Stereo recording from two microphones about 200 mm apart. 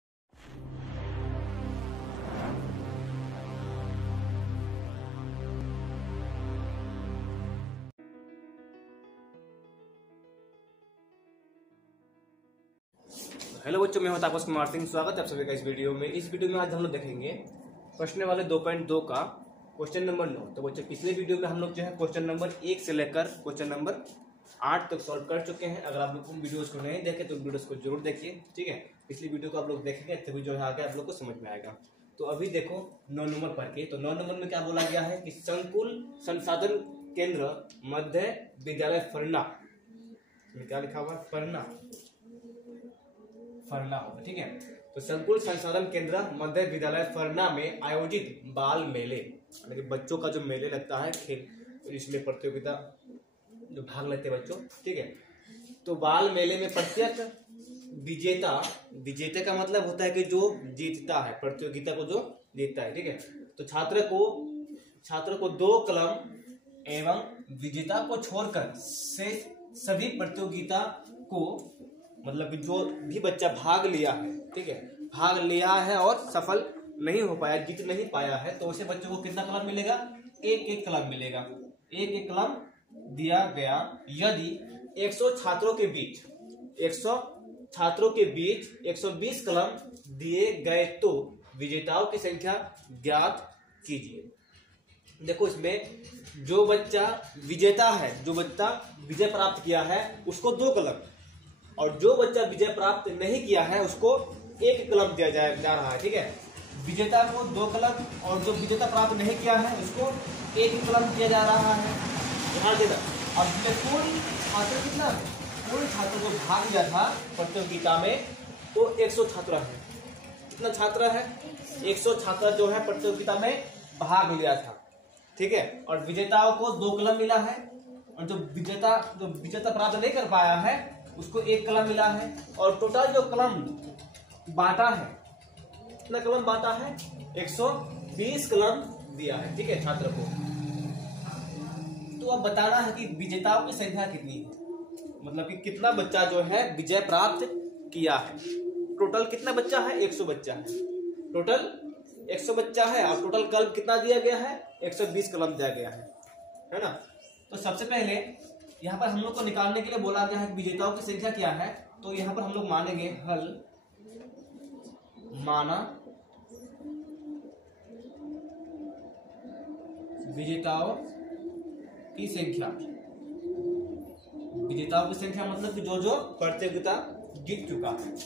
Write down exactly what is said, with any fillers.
Hello बच्चों, मैं हूं तापस कुमार सिंह। स्वागत है आप सभी का इस वीडियो में। इस वीडियो में आज हम लोग देखेंगे प्रश्न वाले दो पॉइंट दो का क्वेश्चन नंबर नौ। तो बच्चों, पिछले वीडियो में हम लोग जो है क्वेश्चन नंबर एक से लेकर क्वेश्चन नंबर आठ तक सॉल्व कर चुके हैं। अगर आप लोग उन वीडियोस को नहीं देखे तो वीडियोस को जरूर देखिए, ठीक है। पिछली वीडियो को आप लोग देखेंगे तभी जो है आगे आप लोग को समझ में आएगा। तो अभी देखो नौ नंबर पर के, तो नौ नंबर में क्या बोला गया है कि संकुल संसाधन केंद्र मध्य विद्यालय फरना, क्या लिखा हुआ है? फरना फरना होगा, ठीक है। तो संकुल संसाधन केंद्र मध्य विद्यालय फरना में आयोजित बाल मेले, यानी कि बच्चों का जो मेले लगता है, खेल इसमें प्रतियोगिता जो भाग लेते हैं बच्चों, ठीक है। तो बाल मेले में प्रत्येक विजेता, विजेता का मतलब होता है कि जो जीतता है, प्रतियोगिता को जो जीतता है, ठीक है। तो छात्र को छात्र को दो कलम एवं विजेता को छोड़कर से सभी प्रतियोगिता को, मतलब जो भी बच्चा भाग लिया है, ठीक है, भाग लिया है और सफल नहीं हो पाया, जीत नहीं पाया है, तो उसे बच्चों को कितना कलम मिलेगा? एक एक कलम मिलेगा। एक एक कलम दिया गया यदि सौ छात्रों के बीच सौ छात्रों के बीच एक सौ बीस कलम दिए गए तो विजेताओं की संख्या ज्ञात कीजिए। देखो, इसमें जो बच्चा विजेता है, जो बच्चा विजय प्राप्त किया है, उसको दो कलम, और जो बच्चा विजय प्राप्त नहीं किया है उसको एक कलम दिया जा, जा रहा है, ठीक है। विजेता को दो कलम और जो विजेता प्राप्त नहीं किया है उसको एक कलम दिया जा रहा है। ध्यान देना। अब कुल छात्र कितना है? कुल छात्र जो भाग लिया था प्रतियोगिता में तो एक सौ छात्र है। कितना छात्र है? एक सौ छात्र जो है प्रतियोगिता में भाग लिया था, ठीक है। और विजेताओं को दो कलम मिला है, और जो विजेता जो विजेता प्राप्त नहीं कर पाया है उसको एक कलम मिला है। और टोटल जो कलम बांटा है, कितना कलम बांटा है? एक सौ बीस कलम दिया है, ठीक है, छात्र को। तो अब बताना है कि विजेताओं की संख्या कितनी है, मतलब कि कितना बच्चा जो है विजय प्राप्त किया है। टोटल कितना बच्चा है? एक सौ बच्चा है। टोटल एक सौ बच्चा है और टोटल कलम कितना दिया गया है? एक सौ बीस कलम दिया गया है, है ना। तो सबसे पहले यहाँ पर हम लोग को निकालने के लिए बोला गया है विजेताओं की संख्या क्या है। तो यहाँ पर हम लोग मानेंगे हल माना विजेताओं की संख्या। विजेताओं की संख्या मतलब कि जो जो प्रतियोगिता जीत चुका है,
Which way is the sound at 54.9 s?
35° right (ahead or behind).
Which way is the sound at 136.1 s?
30° right (ahead or behind).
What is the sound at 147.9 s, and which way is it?
Speech, 5° right (ahead or behind).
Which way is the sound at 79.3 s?
25° right (ahead or behind).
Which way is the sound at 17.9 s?
10° left (ahead or behind).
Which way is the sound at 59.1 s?
40° right (ahead or behind).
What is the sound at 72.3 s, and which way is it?
A man's voice, 35° right (ahead or behind).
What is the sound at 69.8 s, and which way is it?
Speech, 15° right (ahead or behind).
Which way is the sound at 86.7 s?
20° right (ahead or behind).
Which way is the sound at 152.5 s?
35° right (ahead or behind).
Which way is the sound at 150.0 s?
25° right (ahead or behind).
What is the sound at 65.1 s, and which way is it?
Speech, 40° right (ahead or behind).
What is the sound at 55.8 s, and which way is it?
Speech, 20° right (ahead or behind).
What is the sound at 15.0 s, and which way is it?
Speech, 15° left (ahead or behind).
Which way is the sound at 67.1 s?
25° right (ahead or behind).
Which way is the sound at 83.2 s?
30° right (ahead or behind).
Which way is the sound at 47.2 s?
40° right (ahead or behind).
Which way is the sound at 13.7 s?
5° left (ahead or behind).